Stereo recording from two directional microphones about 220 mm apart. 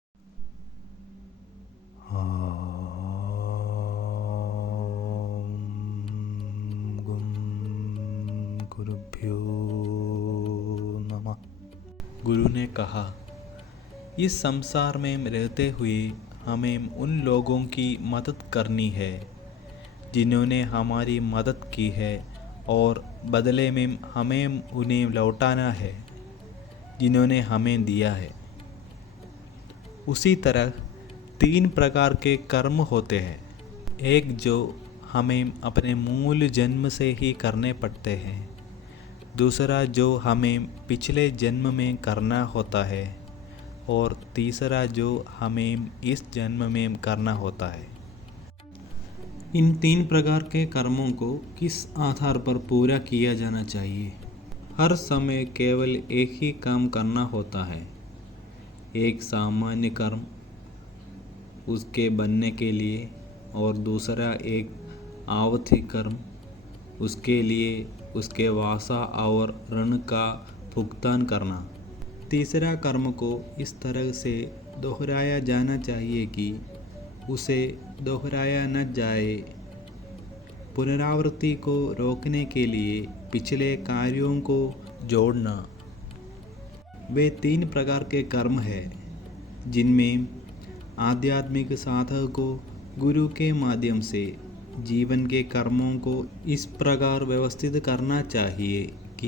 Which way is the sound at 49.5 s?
45° left (ahead or behind).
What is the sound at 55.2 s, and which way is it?
Speech, 45° left (ahead or behind).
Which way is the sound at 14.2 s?
50° left (ahead or behind).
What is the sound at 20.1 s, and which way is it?
Speech, 50° left (ahead or behind).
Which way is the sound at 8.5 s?
45° left (ahead or behind).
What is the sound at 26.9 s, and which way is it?
Speech, 55° left (ahead or behind).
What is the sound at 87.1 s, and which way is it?
A man's voice, 45° left (ahead or behind).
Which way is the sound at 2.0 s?
45° left (ahead or behind).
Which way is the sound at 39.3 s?
55° left (ahead or behind).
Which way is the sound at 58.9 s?
45° left (ahead or behind).